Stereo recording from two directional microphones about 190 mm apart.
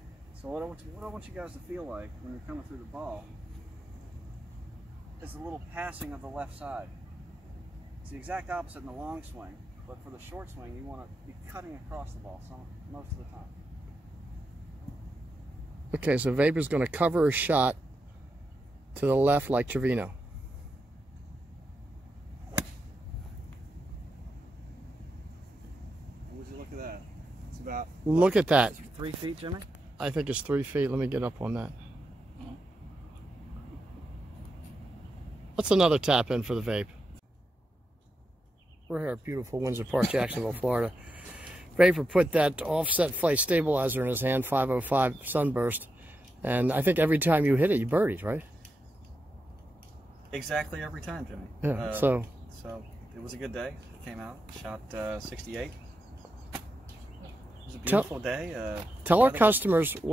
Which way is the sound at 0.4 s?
5° right (ahead or behind).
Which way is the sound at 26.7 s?
50° right (ahead or behind).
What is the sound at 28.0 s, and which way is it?
Speech, 5° right (ahead or behind).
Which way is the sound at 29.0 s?
25° right (ahead or behind).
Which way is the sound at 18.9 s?
10° right (ahead or behind).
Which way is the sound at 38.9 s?
10° right (ahead or behind).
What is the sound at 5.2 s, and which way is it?
Speech, 10° right (ahead or behind).